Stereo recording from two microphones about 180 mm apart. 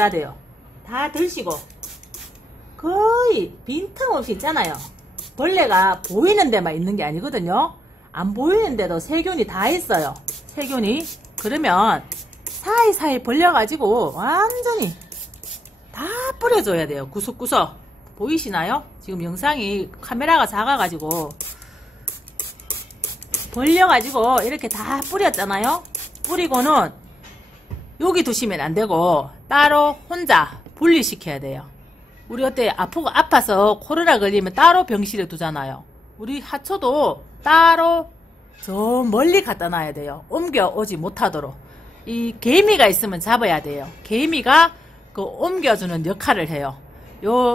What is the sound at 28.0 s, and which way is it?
A woman's voice, centre (ahead or behind).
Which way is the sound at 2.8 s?
20° right (ahead or behind).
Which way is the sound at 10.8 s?
10° right (ahead or behind).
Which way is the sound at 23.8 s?
5° right (ahead or behind).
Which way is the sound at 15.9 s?
10° right (ahead or behind).